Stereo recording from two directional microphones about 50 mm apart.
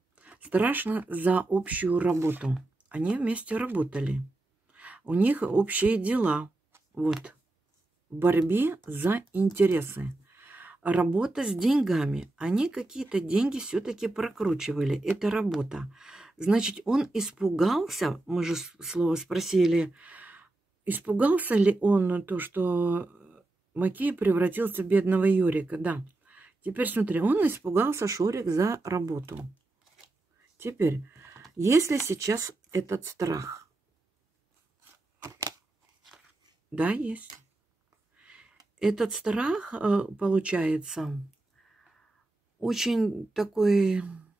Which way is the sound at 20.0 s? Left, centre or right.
Right.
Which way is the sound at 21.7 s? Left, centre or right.
Right.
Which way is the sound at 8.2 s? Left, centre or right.
Right.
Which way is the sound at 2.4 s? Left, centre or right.
Centre.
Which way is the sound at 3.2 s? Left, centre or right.
Right.